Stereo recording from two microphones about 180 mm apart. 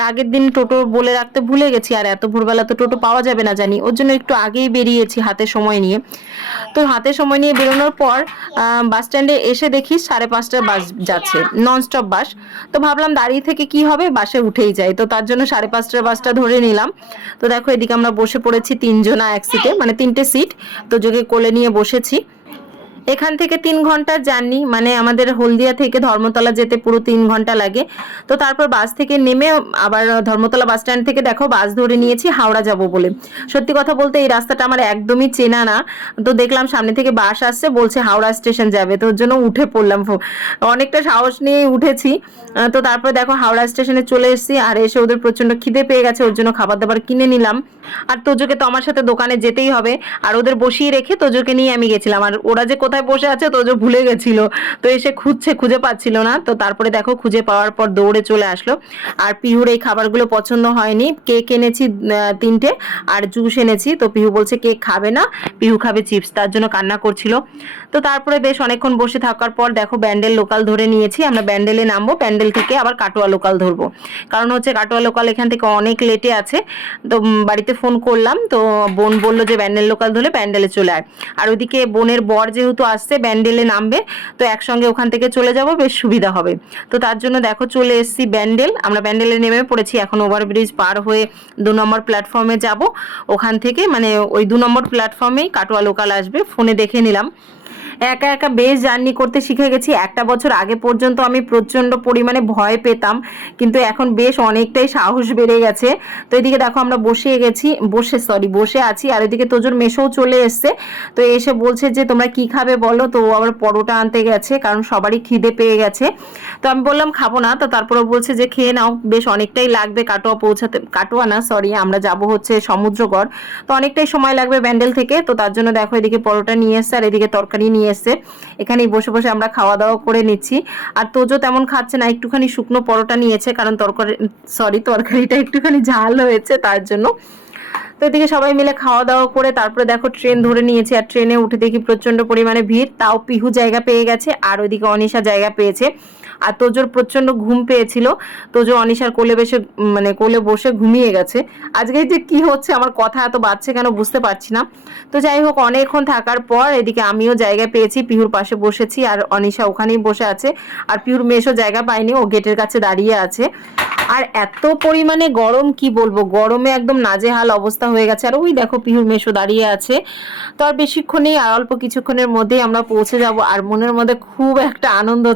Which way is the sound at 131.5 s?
15° right (ahead or behind).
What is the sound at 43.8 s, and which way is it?
Speech, 15° right (ahead or behind).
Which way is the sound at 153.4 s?
15° right (ahead or behind).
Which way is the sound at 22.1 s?
20° right (ahead or behind).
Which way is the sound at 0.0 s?
20° right (ahead or behind).